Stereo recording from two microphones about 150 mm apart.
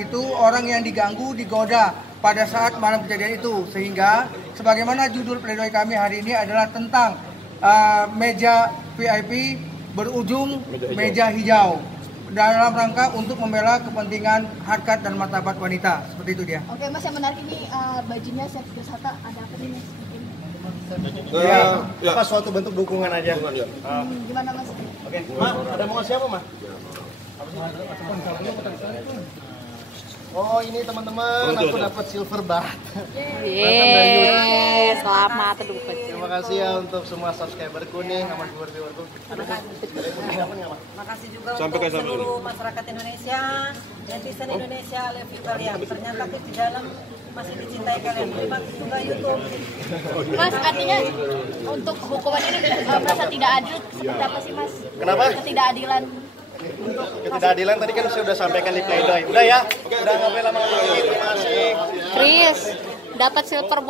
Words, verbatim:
Itu orang yang diganggu, digoda pada saat malam kejadian itu. Sehingga sebagaimana judul pledoi kami hari ini adalah tentang uh, meja V I P berujung meja hijau. meja hijau dalam rangka untuk membela kepentingan harkat dan martabat wanita. Seperti itu dia. Oke Mas, yang menarik ini uh, bajunya Chef Chris Hatta, ada apa nih Mas? Ya, ya. Apa suatu bentuk dukungan aja. Dukungan, ya. uh. hmm, gimana Mas? Oke, Mas, ada mau ngasih apa Mas? Oh ini teman-teman, aku dapat silver bat. Yeay, selamat dapat. Terima kasih ya untuk semua subscriberku nih, sama viewer-viewerku. Makasih juga untuk seluruh masyarakat Indonesia, netizen Indonesia, love you kalian. Ternyata di dalam masih dicintai kalian. Terima kasih juga YouTube. Mas, artinya untuk hukuman ini merasa tidak adil, seperti apa sih Mas? Kenapa? Ketidakadilan. Untuk ketidakadilan tadi kan saya sudah sampaikan di pledoi. Udah ya? Udah nggak boleh lama-lama lagi. Terima kasih. Chris, dapat silver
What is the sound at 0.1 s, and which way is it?
Speech, 5° right (ahead or behind).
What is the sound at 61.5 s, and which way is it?
Speech, 5° left (ahead or behind).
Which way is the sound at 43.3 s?
15° left (ahead or behind).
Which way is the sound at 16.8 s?
25° left (ahead or behind).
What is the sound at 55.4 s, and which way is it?
Speech, 10° left (ahead or behind).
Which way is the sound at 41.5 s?
45° right (ahead or behind).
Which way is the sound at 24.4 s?
20° left (ahead or behind).